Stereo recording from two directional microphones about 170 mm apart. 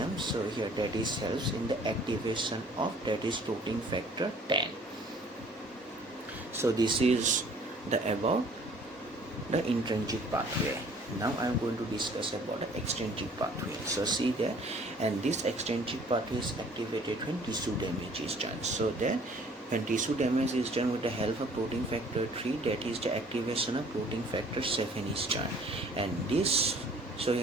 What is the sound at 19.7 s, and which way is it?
Speech, 50° right (ahead or behind).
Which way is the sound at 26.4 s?
35° right (ahead or behind).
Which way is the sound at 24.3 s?
30° right (ahead or behind).